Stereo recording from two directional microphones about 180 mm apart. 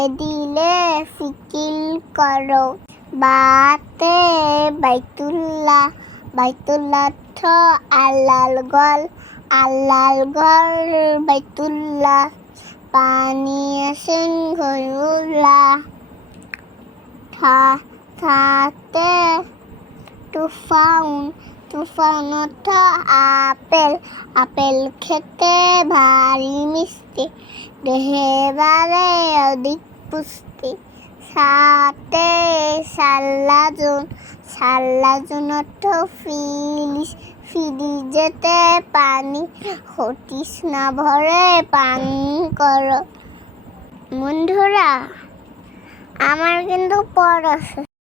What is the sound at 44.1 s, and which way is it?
A child's voice, 5° right (ahead or behind).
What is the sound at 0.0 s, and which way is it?
Child singing, 15° right (ahead or behind).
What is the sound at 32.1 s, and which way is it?
Child singing, 15° right (ahead or behind).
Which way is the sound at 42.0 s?
25° right (ahead or behind).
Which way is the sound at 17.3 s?
20° right (ahead or behind).